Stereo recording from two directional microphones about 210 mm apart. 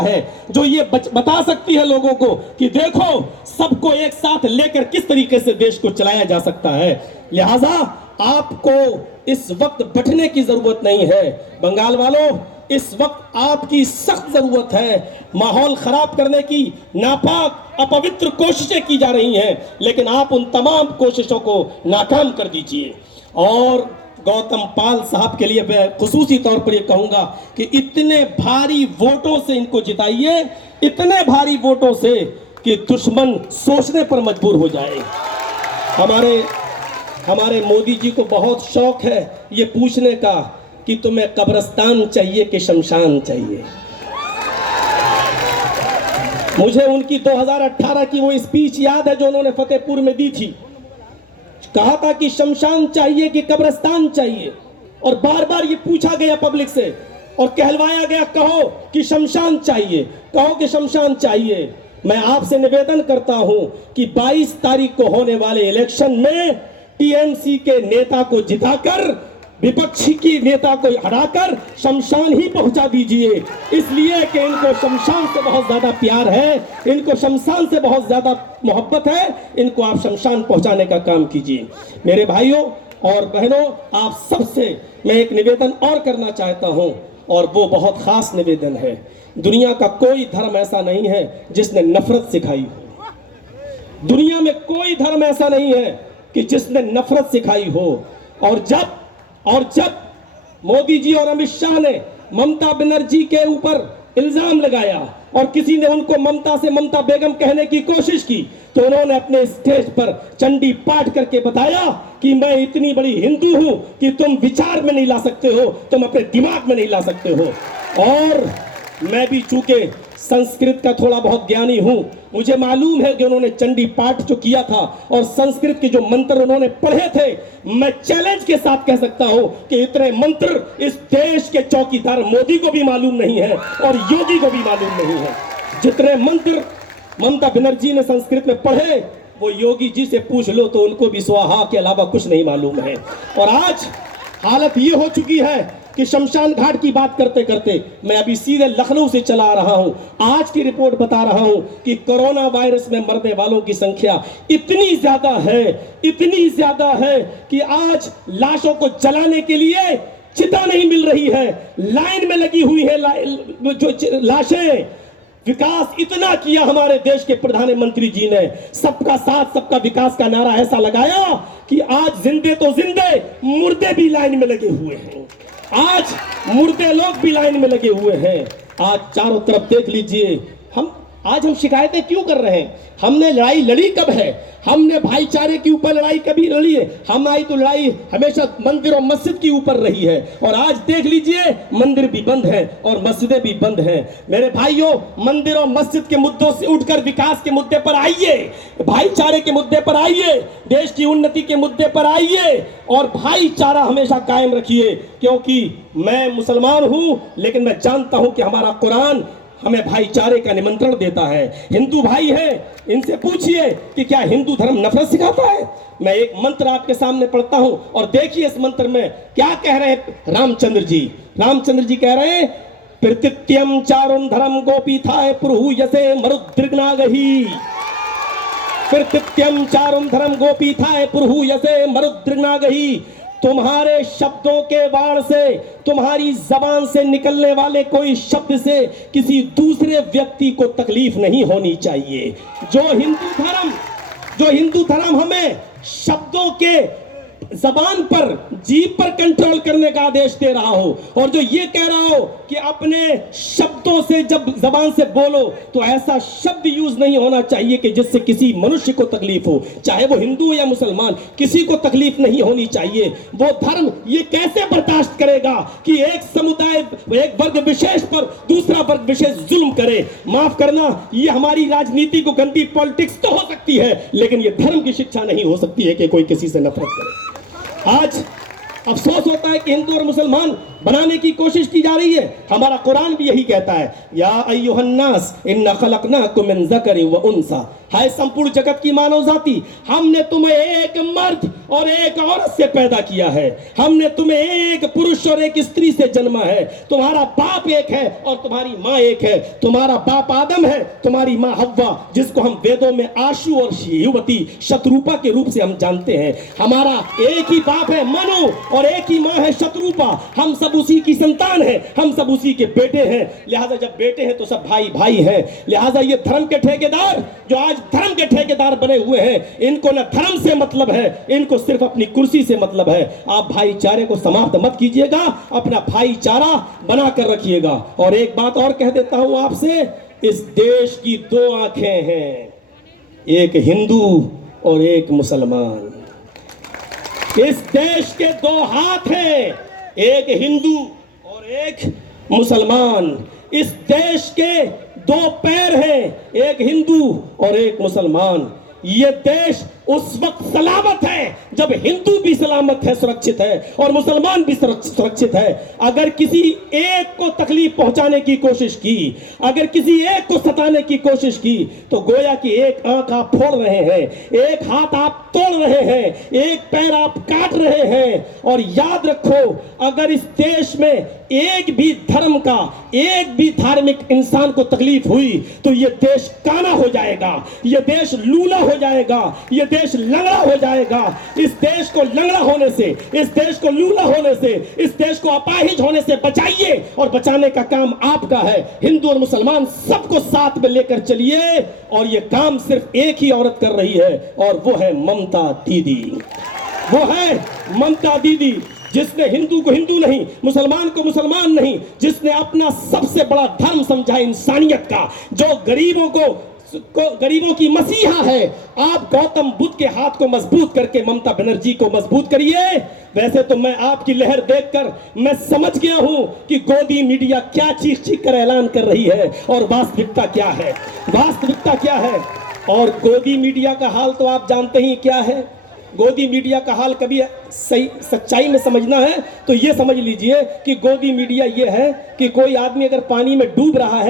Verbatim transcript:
है जो ये बता सकती है लोगों को कि देखो सबको एक साथ लेकर किस तरीके से देश को चलाया जा सकता है। लिहाजा आपको इस वक्त बैठने की जरूरत नहीं है। बंगाल वालों, इस वक्त आपकी सख्त जरूरत है। माहौल खराब करने की नापाक अपवित्र कोशिशें की जा रही हैं, लेकिन आप उन तमाम कोशिशों को नाकाम कर दीजिए। और गौतम पाल साहब के लिए मैं खुसूसी तौर पर यह कहूंगा कि इतने भारी वोटों से इनको जिताइए, इतने भारी वोटों से कि दुश्मन सोचने पर मजबूर हो जाए। हमारे हमारे मोदी जी को बहुत शौक है ये पूछने का कि तुम्हें कब्रिस्तान चाहिए कि शमशान चाहिए। मुझे उनकी दो हज़ार अठारह की वो स्पीच याद है जो उन्होंने फतेहपुर में दी थी। कहा था कि शमशान चाहिए कि कब्रिस्तान चाहिए, और बार बार ये पूछा गया पब्लिक से और कहलवाया गया कहो कि शमशान चाहिए, कहो कि शमशान चाहिए। मैं आपसे निवेदन करता हूं कि बाईस तारीख को होने वाले इलेक्शन में टीएमसी के नेता को जिताकर, विपक्षी की नेता को हराकर शमशान ही पहुंचा दीजिए, इसलिए कि इनको शमशान से बहुत ज्यादा प्यार है, इनको शमशान से बहुत ज्यादा मोहब्बत है। इनको आप शमशान पहुंचाने का काम कीजिए। मेरे भाइयों और बहनों, आप सबसे मैं एक निवेदन और करना चाहता हूं, और वो बहुत खास निवेदन है। दुनिया का कोई धर्म ऐसा नहीं है जिसने नफरत सिखाई हो। दुनिया में कोई धर्म ऐसा नहीं है कि जिसने नफरत सिखाई हो। और जब और जब मोदी जी और अमित शाह ने ममता बनर्जी के ऊपर इल्जाम लगाया और किसी ने उनको ममता से ममता बेगम कहने की कोशिश की, तो उन्होंने अपने स्टेज पर चंडी पाठ करके बताया कि मैं इतनी बड़ी हिंदू हूं कि तुम विचार में नहीं ला सकते हो, तुम अपने दिमाग में नहीं ला सकते हो। और मैं भी चूंकि संस्कृत का थोड़ा बहुत ज्ञानी हूं, मुझे मालूम है कि उन्होंने चंडी पाठ जो किया था और संस्कृत के जो मंत्र उन्होंने पढ़े थे, मैं चैलेंज के साथ कह सकता हूं कि इतने मंत्र इस देश के चौकीदार मोदी को भी मालूम नहीं है और योगी को भी मालूम नहीं है। जितने मंत्र ममता बनर्जी ने संस्कृत में पढ़े, वो योगी जी से पूछ लो तो उनको भी स्वाहा के अलावा कुछ नहीं मालूम है। और आज हालत ये हो चुकी है कि शमशान घाट की बात करते करते मैं अभी सीधे लखनऊ से चला आ रहा हूं, आज की रिपोर्ट बता रहा हूं कि कोरोना वायरस में मरने वालों की संख्या इतनी ज्यादा है, इतनी ज्यादा है कि आज लाशों को जलाने के लिए चिता नहीं मिल रही है, लाइन में लगी हुई है ला, जो लाशें। विकास इतना किया हमारे देश के प्रधानमंत्री जी ने, सबका साथ सबका विकास का नारा ऐसा लगाया कि आज जिंदे तो जिंदे, मुर्दे भी लाइन में लगे हुए हैं। आज मुर्दे लोग भी लाइन में लगे हुए हैं। आज चारों तरफ देख लीजिए, हम आज हम शिकायतें क्यों कर रहे हैं? हमने लड़ाई लड़ी कब है? हमने भाईचारे के ऊपर लड़ाई कभी लड़ी है? हमारी तो लड़ाई हमेशा मंदिर और मस्जिद के ऊपर रही है, और आज देख लीजिए मंदिर भी बंद है और मस्जिदें भी बंद हैं। मेरे भाइयों, मंदिर और मस्जिद के मुद्दों से उठकर विकास के मुद्दे पर आइए, भाईचारे के मुद्दे पर आइए, देश की उन्नति के मुद्दे पर आइए और भाईचारा हमेशा कायम रखिए। क्योंकि मैं मुसलमान हूं, लेकिन मैं जानता हूं कि हमारा कुरान हमें भाईचारे का निमंत्रण देता है। हिंदू भाई हैं, इनसे पूछिए कि क्या हिंदू धर्म नफरत सिखाता है? मैं एक मंत्र आपके सामने पढ़ता हूं और देखिए इस मंत्र में क्या कह रहे हैं रामचंद्र जी। रामचंद्र जी कह रहे हैं, प्रत्यत्यम चारुण धर्म गोपी थाय पुरुहु यसे मरुद्रिग्नागही। कृत्यम चारुम धर्म गोपी थाए पुरहु यसे मरुद्रनागही। तुम्हारे शब्दों के वाण से, तुम्हारी जबान से निकलने वाले कोई शब्द से किसी दूसरे व्यक्ति को तकलीफ नहीं होनी चाहिए। जो हिंदू धर्म जो हिंदू धर्म हमें शब्दों के जबान पर, जीभ पर कंट्रोल करने का आदेश दे रहा हो, और जो ये कह रहा हो कि अपने शब्दों से जब जबान से बोलो तो ऐसा शब्द यूज नहीं होना चाहिए कि जिससे किसी मनुष्य को तकलीफ हो, चाहे वो हिंदू हो या मुसलमान, किसी को तकलीफ नहीं होनी चाहिए। वो धर्म ये कैसे बर्दाश्त करेगा कि एक समुदाय, एक वर्ग विशेष पर दूसरा वर्ग विशेष जुल्म करे? माफ करना, ये हमारी राजनीति को गंदी पॉलिटिक्स तो हो सकती है, लेकिन ये धर्म की शिक्षा नहीं हो सकती है कि कोई किसी से नफरत करे। आज अफसोस होता है कि हिंदू और मुसलमान बनाने की कोशिश की जा रही है। हमारा कुरान भी यही कहता है, या अय्युहन्नास इन्ना खलकनाकुम मिन ज़करिन व उन्सा। हाय संपूर्ण जगत की मानव जाति, हमने तुम्हें एक मर्द और एक औरत से पैदा किया है। हमने तुम्हें एक पुरुष और एक स्त्री से जन्मा है। तुम्हारा बाप एक है और तुम्हारी माँ एक है। तुम्हारा बाप आदम है, तुम्हारी माँ हव्वा, जिसको हम वेदों में आशु और युवती शत्रुपा के रूप से हम जानते हैं। हमारा एक ही बाप है मनु और एक ही माँ है शत्रुपा। हम सब उसी की संतान है, हम सब उसी के बेटे हैं। लिहाजा जब बेटे हैं तो सब भाई भाई हैं। लिहाजा ये धर्म के ठेकेदार जो आज धर्म के ठेकेदार बने हुए हैं, इनको न धर्म से मतलब है, इनको सिर्फ अपनी कुर्सी से मतलब है। आप भाईचारे को समाप्त मत कीजिएगा, अपना भाईचारा बनाकर रखिएगा। और एक बात और कह देता हूं आपसे, इस देश की दो आंखें हैं, एक हिंदू और एक मुसलमान। इस देश के दो हाथ हैं, एक हिंदू और एक मुसलमान। इस देश के दो पैर हैं, एक हिंदू और एक मुसलमान। ये देश उस वक्त सलामत है जब हिंदू भी सलामत है, सुरक्षित है, और मुसलमान भी सुरक्षित है। अगर किसी एक को तकलीफ पहुंचाने की कोशिश की, अगर किसी एक को सताने की कोशिश की, तो गोया कि एक आंख आप फोड़ रहे हैं, एक हाथ आप तोड़ रहे हैं, एक पैर आप काट रहे हैं। और याद रखो, अगर इस देश में एक भी धर्म का, एक भी धार्मिक इंसान को तकलीफ हुई तो ये देश काना हो जाएगा, ये देश लूला हो जाएगा, ये देश लंगड़ा हो जाएगा। इस देश को लंगड़ा होने से, इस देश को लूला होने से, इस देश को अपाहिज होने से बचाइए, और बचाने का काम आपका है। हिंदू और मुसलमान सबको साथ में लेकर चलिए, और ये काम सिर्फ एक ही औरत कर रही है, और वो है ममता दीदी। वो है ममता दीदी, जिसने हिंदू को हिंदू नहीं, मुसलमान को मुसलमान नहीं, जिसने अपना सबसे बड़ा धर्म समझा इंसानियत का, जो गरीबों को को गरीबों की मसीहा है। आप गौतम बुद्ध के हाथ को मजबूत करके ममता बनर्जी को मजबूत करिए। वैसे तो मैं आपकी लहर देखकर मैं समझ गया हूं कि गोदी मीडिया क्या चीख चीख कर ऐलान कर रही है और वास्तविकता क्या है, वास्तविकता क्या है। और गोदी मीडिया का हाल तो आप जानते ही क्या है। गोदी मीडिया का हाल कभी सही सच्चाई में समझना है तो ये समझ लीजिए कि गोदी मीडिया ये है कि कोई आदमी अगर पानी में डूब रहा है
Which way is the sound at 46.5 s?
40° right (ahead or behind).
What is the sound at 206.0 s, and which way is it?
A man's voice, 35° right (ahead or behind).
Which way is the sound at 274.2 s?
40° right (ahead or behind).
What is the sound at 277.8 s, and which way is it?
A man's voice, 45° right (ahead or behind).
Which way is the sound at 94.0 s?
40° right (ahead or behind).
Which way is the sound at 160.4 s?
40° right (ahead or behind).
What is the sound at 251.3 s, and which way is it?
A man's voice, 40° right (ahead or behind).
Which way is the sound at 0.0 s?
20° left (ahead or behind).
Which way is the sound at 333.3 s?
40° right (ahead or behind).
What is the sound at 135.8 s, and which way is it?
Speech, 40° right (ahead or behind).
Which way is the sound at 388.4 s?
40° right (ahead or behind).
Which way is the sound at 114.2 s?
40° right (ahead or behind).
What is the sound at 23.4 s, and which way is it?
Speech, 25° left (ahead or behind).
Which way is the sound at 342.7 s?
40° right (ahead or behind).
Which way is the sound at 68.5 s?
40° right (ahead or behind).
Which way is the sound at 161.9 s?
40° right (ahead or behind).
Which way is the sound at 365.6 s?
40° right (ahead or behind).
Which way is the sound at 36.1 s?
40° right (ahead or behind).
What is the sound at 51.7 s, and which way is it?
A man's voice, 40° right (ahead or behind).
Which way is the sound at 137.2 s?
40° right (ahead or behind).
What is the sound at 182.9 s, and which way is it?
A man's voice, 40° right (ahead or behind).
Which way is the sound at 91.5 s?
40° right (ahead or behind).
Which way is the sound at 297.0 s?
40° right (ahead or behind).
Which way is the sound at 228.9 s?
40° right (ahead or behind).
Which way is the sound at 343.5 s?
40° right (ahead or behind).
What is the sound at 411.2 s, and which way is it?
A woman's voice, 40° right (ahead or behind).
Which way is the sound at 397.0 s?
40° right (ahead or behind).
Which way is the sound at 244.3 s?
40° right (ahead or behind).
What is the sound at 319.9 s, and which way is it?
A man's voice, 40° right (ahead or behind).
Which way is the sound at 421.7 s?
40° right (ahead or behind).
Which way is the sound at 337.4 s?
40° right (ahead or behind).